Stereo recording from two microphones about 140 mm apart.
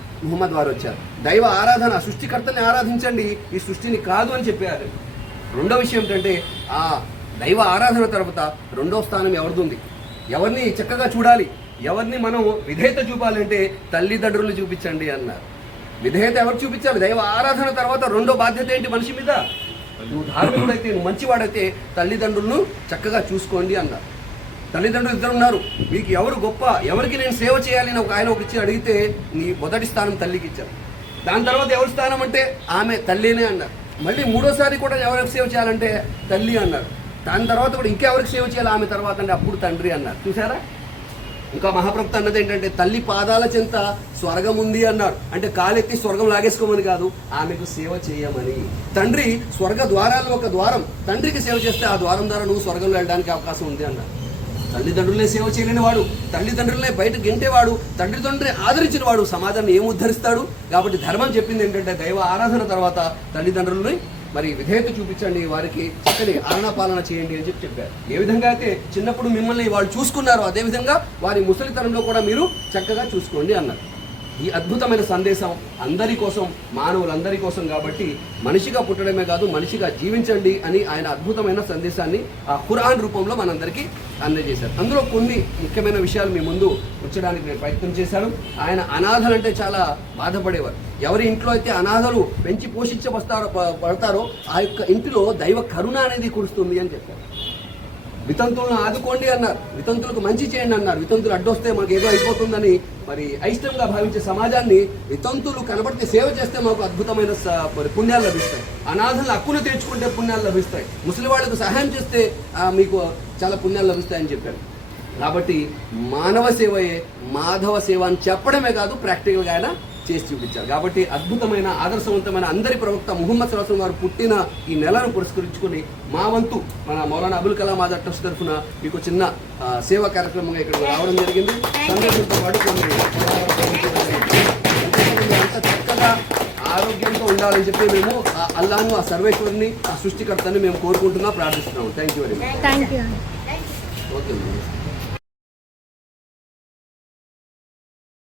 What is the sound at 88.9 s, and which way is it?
Speech, 15° left (ahead or behind).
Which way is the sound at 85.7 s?
10° left (ahead or behind).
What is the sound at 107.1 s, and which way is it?
A man's voice, 10° left (ahead or behind).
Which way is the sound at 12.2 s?
5° left (ahead or behind).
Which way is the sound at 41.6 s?
5° left (ahead or behind).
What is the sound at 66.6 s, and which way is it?
Speech, 25° left (ahead or behind).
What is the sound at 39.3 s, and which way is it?
A man's voice, 10° left (ahead or behind).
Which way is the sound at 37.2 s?
15° left (ahead or behind).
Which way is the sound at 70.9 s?
10° left (ahead or behind).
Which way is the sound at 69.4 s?
Centre (ahead or behind).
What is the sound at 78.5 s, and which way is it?
A man's voice, 10° left (ahead or behind).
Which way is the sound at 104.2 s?
10° left (ahead or behind).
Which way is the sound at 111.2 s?
10° left (ahead or behind).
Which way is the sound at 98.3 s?
10° left (ahead or behind).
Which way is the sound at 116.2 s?
15° left (ahead or behind).